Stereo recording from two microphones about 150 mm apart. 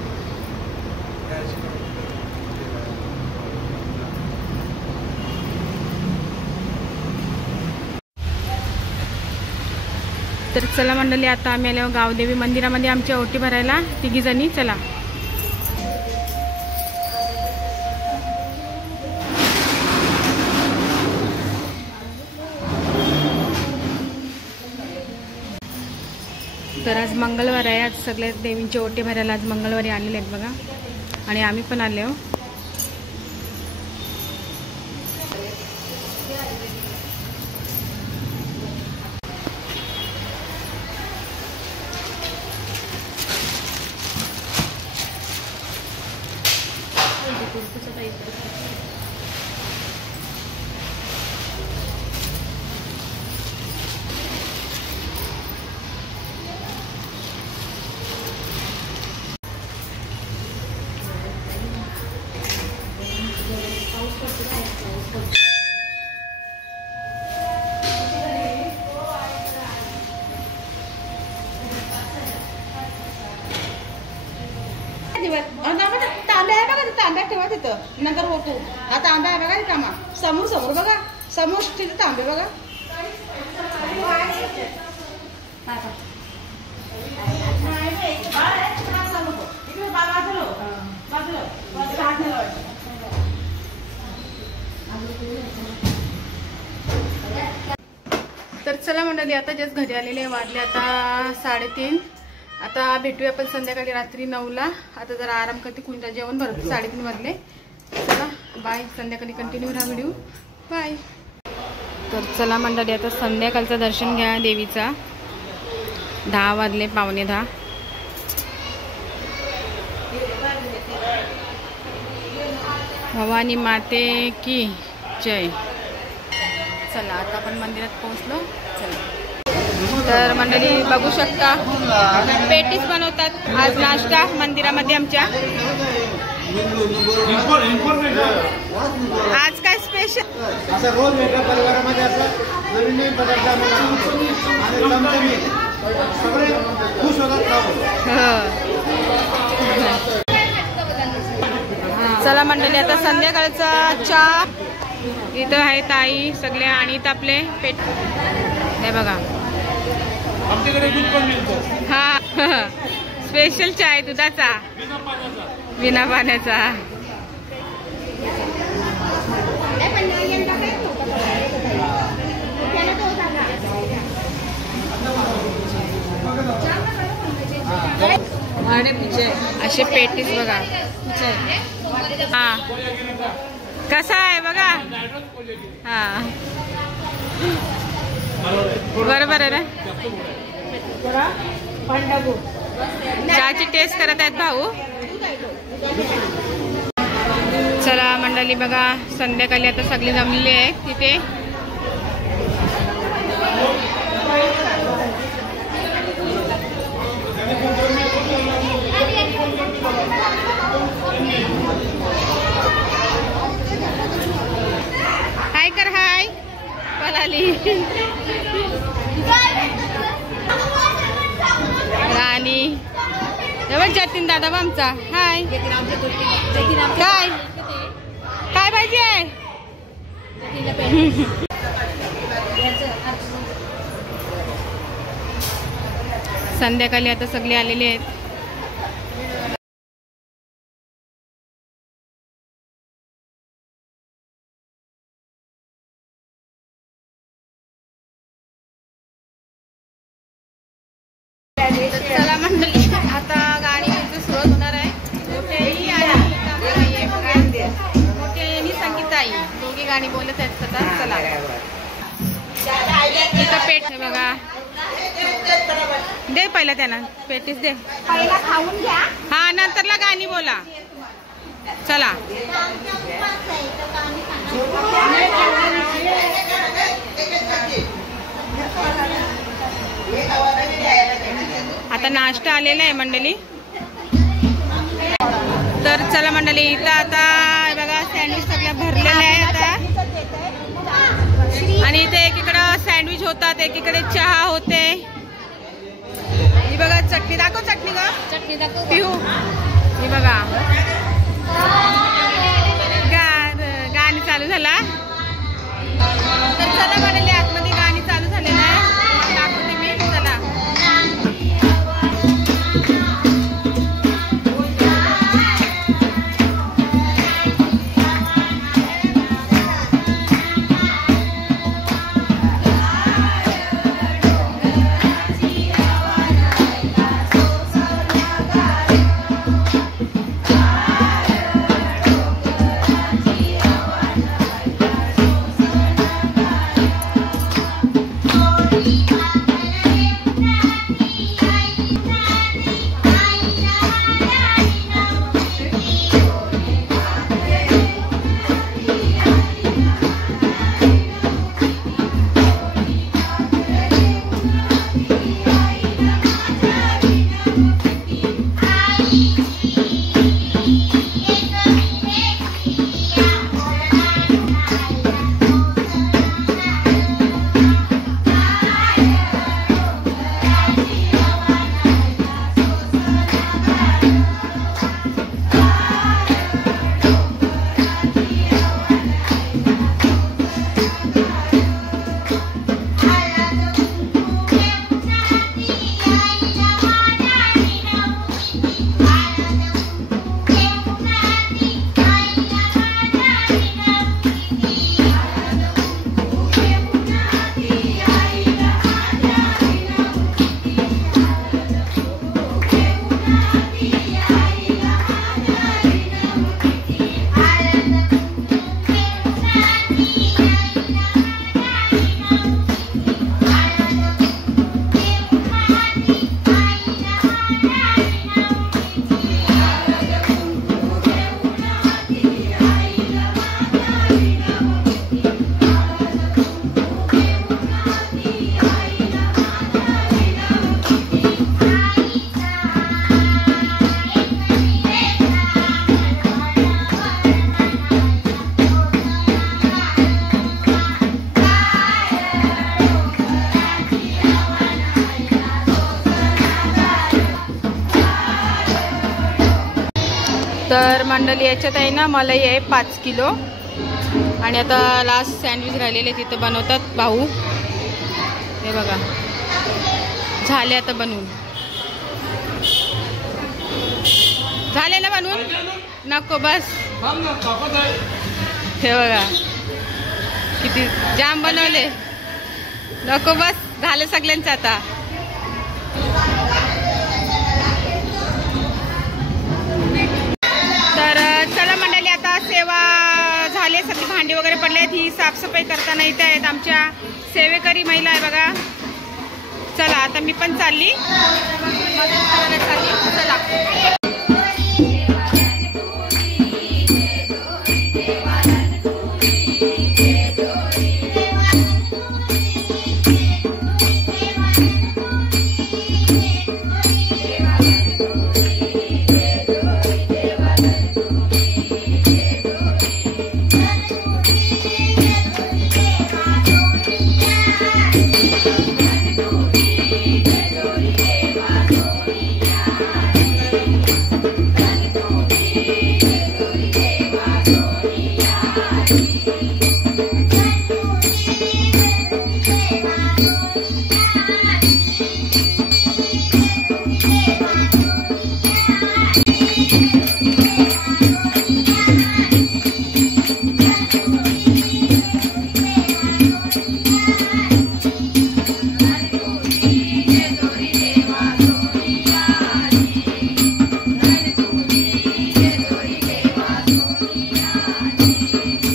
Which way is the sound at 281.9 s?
5° right (ahead or behind).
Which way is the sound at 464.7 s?
10° right (ahead or behind).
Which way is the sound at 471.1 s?
5° right (ahead or behind).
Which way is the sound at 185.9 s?
10° right (ahead or behind).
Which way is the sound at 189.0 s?
10° right (ahead or behind).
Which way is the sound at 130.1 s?
10° right (ahead or behind).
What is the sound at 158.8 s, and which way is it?
A woman's voice, centre (ahead or behind).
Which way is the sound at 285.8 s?
Centre (ahead or behind).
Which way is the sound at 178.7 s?
90° right.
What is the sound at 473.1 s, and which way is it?
A woman's voice, 5° right (ahead or behind).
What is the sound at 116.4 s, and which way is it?
Speech, 5° right (ahead or behind).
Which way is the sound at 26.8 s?
5° right (ahead or behind).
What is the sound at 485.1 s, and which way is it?
A woman's voice, 10° right (ahead or behind).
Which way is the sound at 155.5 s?
5° right (ahead or behind).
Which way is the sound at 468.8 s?
5° right (ahead or behind).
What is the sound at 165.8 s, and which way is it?
A woman's voice, 10° right (ahead or behind).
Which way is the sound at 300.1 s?
10° right (ahead or behind).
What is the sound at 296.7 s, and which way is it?
Speech, 10° right (ahead or behind).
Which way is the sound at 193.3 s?
10° right (ahead or behind).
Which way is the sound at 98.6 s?
5° right (ahead or behind).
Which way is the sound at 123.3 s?
5° right (ahead or behind).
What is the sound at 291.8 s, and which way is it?
Speech, centre (ahead or behind).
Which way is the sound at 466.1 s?
5° right (ahead or behind).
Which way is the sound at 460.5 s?
5° right (ahead or behind).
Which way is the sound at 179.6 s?
Centre (ahead or behind).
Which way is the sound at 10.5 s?
10° right (ahead or behind).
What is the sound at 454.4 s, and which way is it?
A woman's voice, 5° right (ahead or behind).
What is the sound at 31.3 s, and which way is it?
Speech, 10° right (ahead or behind).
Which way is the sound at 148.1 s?
10° right (ahead or behind).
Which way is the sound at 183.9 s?
15° right (ahead or behind).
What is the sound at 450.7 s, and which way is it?
A woman's voice, 5° right (ahead or behind).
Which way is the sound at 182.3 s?
5° right (ahead or behind).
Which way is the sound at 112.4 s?
5° right (ahead or behind).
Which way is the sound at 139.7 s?
15° right (ahead or behind).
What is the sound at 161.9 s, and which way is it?
A woman's voice, 10° right (ahead or behind).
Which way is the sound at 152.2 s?
10° right (ahead or behind).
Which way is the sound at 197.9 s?
5° right (ahead or behind).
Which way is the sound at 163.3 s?
10° right (ahead or behind).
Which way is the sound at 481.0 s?
5° right (ahead or behind).